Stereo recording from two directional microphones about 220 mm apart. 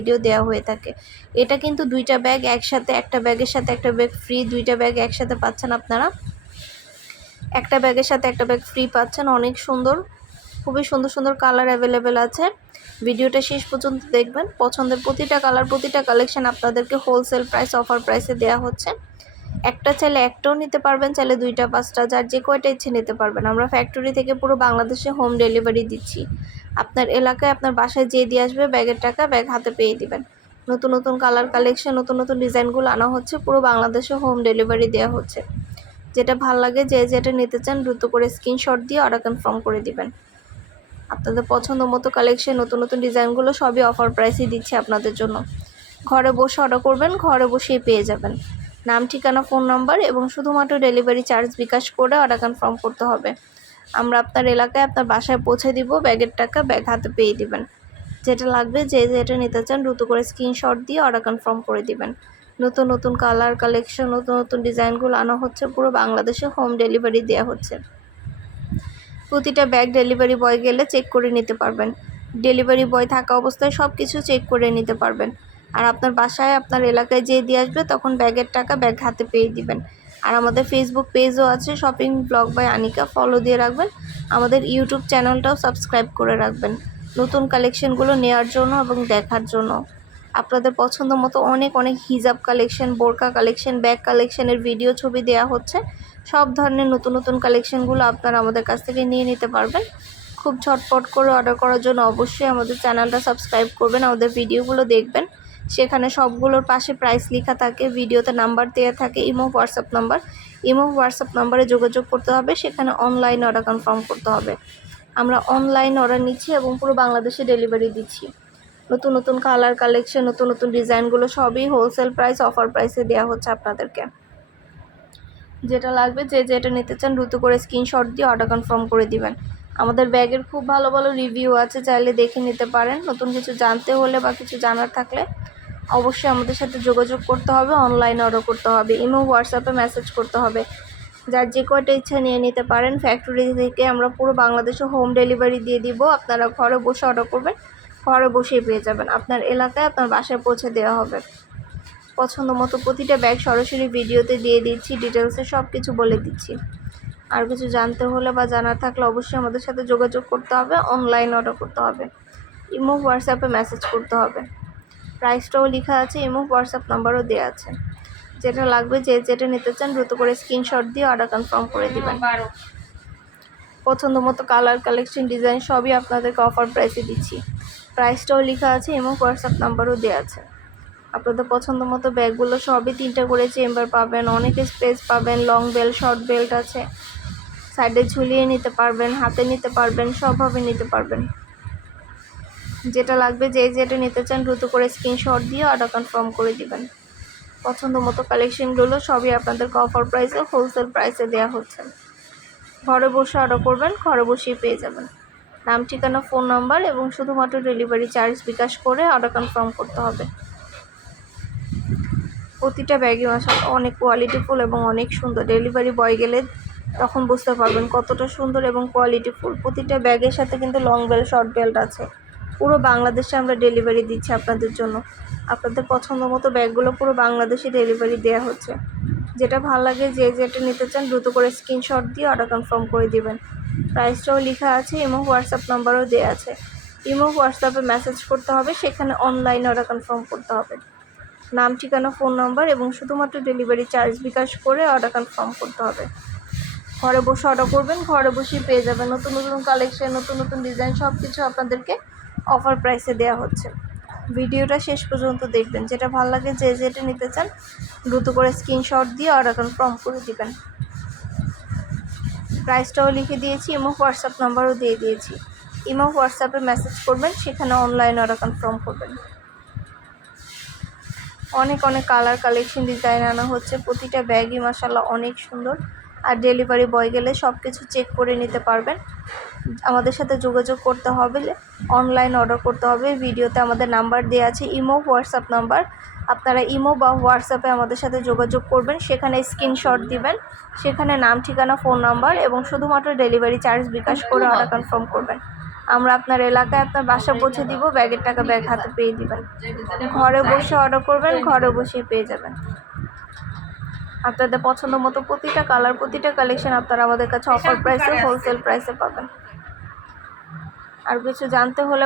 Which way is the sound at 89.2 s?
25° right (ahead or behind).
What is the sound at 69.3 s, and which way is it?
A woman's voice, 25° right (ahead or behind).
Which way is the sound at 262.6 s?
15° right (ahead or behind).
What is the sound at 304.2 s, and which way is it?
A woman's voice, 15° right (ahead or behind).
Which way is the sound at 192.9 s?
20° right (ahead or behind).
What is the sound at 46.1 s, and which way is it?
A woman's voice, 25° right (ahead or behind).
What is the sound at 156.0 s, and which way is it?
A woman's voice, 20° right (ahead or behind).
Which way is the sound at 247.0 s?
20° right (ahead or behind).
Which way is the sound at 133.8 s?
20° right (ahead or behind).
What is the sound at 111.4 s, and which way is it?
Speech, 25° right (ahead or behind).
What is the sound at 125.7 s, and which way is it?
Speech, 20° right (ahead or behind).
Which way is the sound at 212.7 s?
20° right (ahead or behind).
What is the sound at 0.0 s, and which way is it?
Speech, 20° right (ahead or behind).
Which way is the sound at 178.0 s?
20° right (ahead or behind).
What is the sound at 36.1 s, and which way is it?
Speech, 20° right (ahead or behind).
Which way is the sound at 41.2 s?
20° right (ahead or behind).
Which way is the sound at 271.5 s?
15° right (ahead or behind).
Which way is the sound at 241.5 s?
15° right (ahead or behind).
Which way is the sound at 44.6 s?
25° right (ahead or behind).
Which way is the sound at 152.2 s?
20° right (ahead or behind).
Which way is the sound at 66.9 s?
25° right (ahead or behind).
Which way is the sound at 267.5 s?
10° right (ahead or behind).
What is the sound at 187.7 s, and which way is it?
A woman's voice, 20° right (ahead or behind).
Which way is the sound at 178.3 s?
20° right (ahead or behind).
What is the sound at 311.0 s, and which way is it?
A woman's voice, 15° right (ahead or behind).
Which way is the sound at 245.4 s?
25° right (ahead or behind).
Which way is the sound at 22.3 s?
20° right (ahead or behind).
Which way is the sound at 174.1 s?
20° right (ahead or behind).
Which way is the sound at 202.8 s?
15° right (ahead or behind).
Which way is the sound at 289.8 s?
10° right (ahead or behind).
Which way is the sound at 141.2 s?
20° right (ahead or behind).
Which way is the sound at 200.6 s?
20° right (ahead or behind).